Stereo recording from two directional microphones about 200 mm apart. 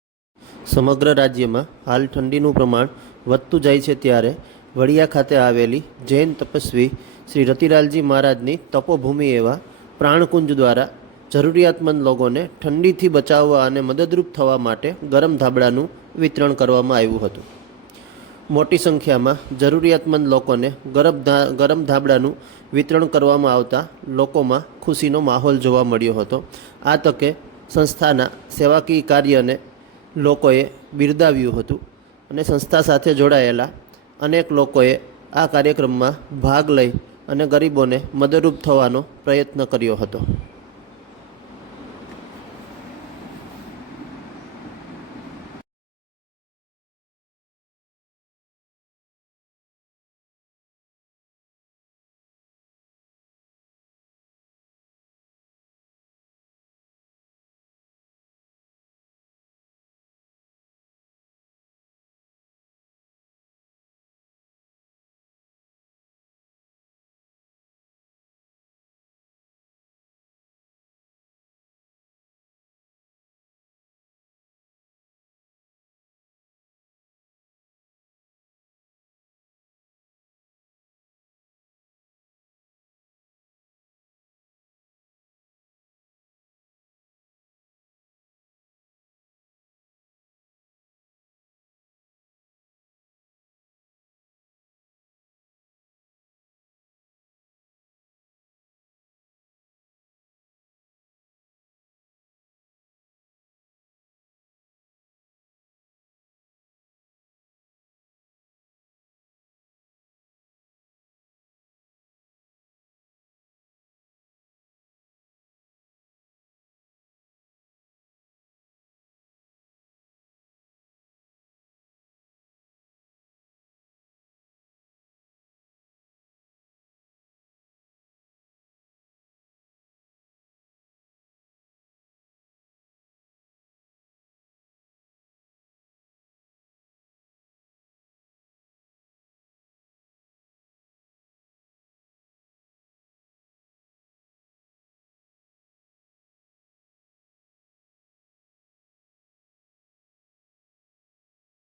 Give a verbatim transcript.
સમગ્ર રાજ્યમાં હાલ ઠંડીનું પ્રમાણ વધતું જાય છે ત્યારે વડિયા ખાતે આવેલી જૈન તપસ્વી શ્રી રતિલાલજી મહારાજની તપોભૂમિ એવા પ્રાણકુંજ દ્વારા જરૂરિયાતમંદ લોકોને ઠંડીથી બચાવવા અને મદદરૂપ થવા માટે ગરમ ધાબળાનું વિતરણ કરવામાં આવ્યું હતું. મોટી સંખ્યામાં જરૂરિયાતમંદ લોકોને ગરમ ગરમ ધાબળાનું વિતરણ કરવામાં આવતા લોકોમાં ખુશીનો માહોલ જોવા મળ્યો હતો. આ તકે સંસ્થાના સેવાકીય કાર્યને લોકોએ બિરદાવ્યું હતું અને સંસ્થા સાથે જોડાયેલા અનેક લોકોએ આ કાર્યક્રમમાં ભાગ લઈ અને ગરીબોને મદદરૂપ થવાનો પ્રયત્ન કર્યો હતો.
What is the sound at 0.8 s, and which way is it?
A man's voice, 55° right (ahead or behind).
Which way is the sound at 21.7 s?
55° right (ahead or behind).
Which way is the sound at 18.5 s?
60° right (ahead or behind).